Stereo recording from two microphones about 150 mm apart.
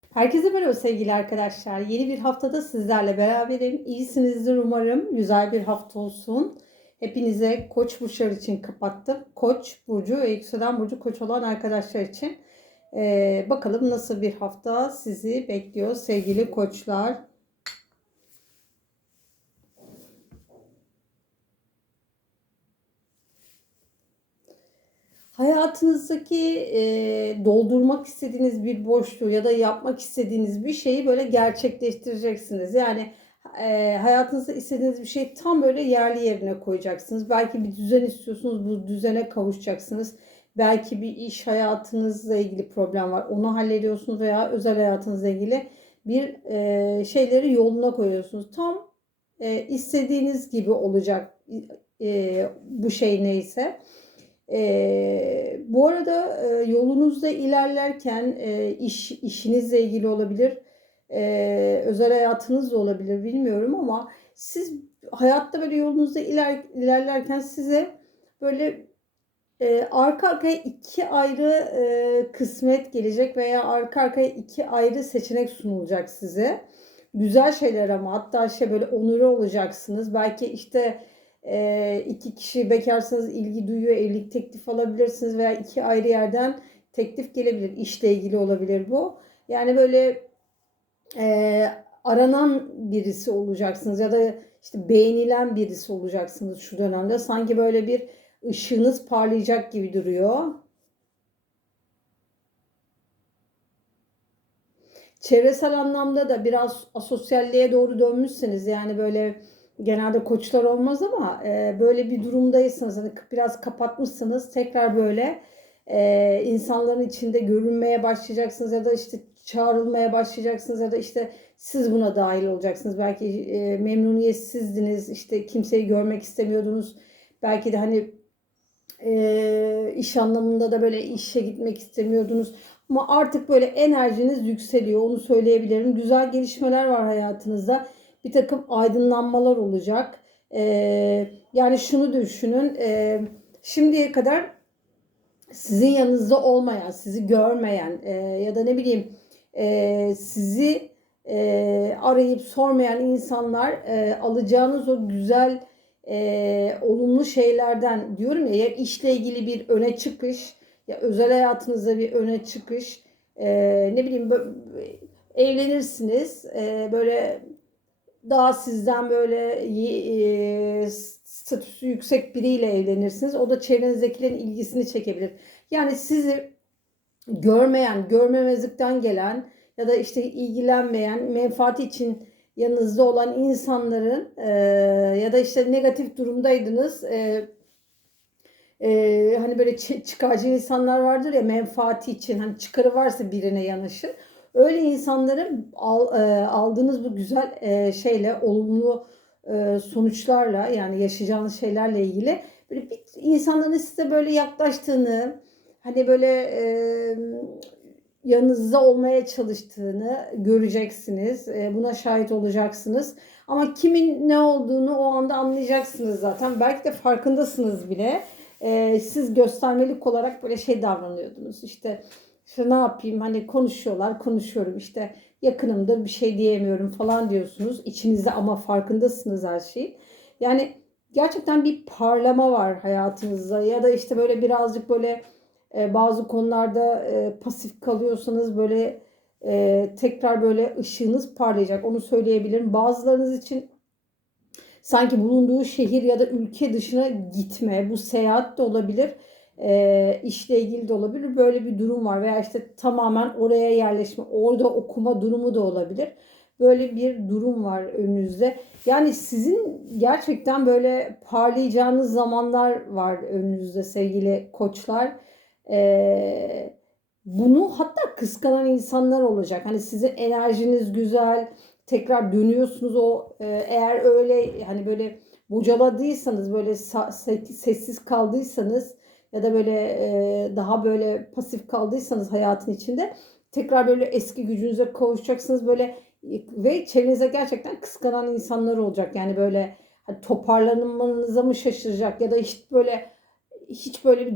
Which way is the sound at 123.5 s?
55° left (ahead or behind).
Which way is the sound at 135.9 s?
45° left (ahead or behind).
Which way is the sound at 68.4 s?
50° left (ahead or behind).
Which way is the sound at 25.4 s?
45° left (ahead or behind).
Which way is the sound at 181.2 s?
50° left (ahead or behind).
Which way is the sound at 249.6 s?
50° left (ahead or behind).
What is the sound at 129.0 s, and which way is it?
A woman's voice, 50° left (ahead or behind).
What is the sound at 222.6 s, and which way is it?
Speech, 50° left (ahead or behind).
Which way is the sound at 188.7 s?
50° left (ahead or behind).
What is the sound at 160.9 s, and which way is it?
A woman's voice, 50° left (ahead or behind).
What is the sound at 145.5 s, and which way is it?
Speech, 50° left (ahead or behind).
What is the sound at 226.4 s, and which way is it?
Speech, 45° left (ahead or behind).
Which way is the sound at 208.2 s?
55° left (ahead or behind).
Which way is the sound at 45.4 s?
50° left (ahead or behind).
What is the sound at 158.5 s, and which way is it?
A woman's voice, 50° left (ahead or behind).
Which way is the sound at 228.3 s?
50° left (ahead or behind).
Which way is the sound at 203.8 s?
55° left (ahead or behind).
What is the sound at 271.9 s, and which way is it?
A woman's voice, 50° left (ahead or behind).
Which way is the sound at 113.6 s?
55° left (ahead or behind).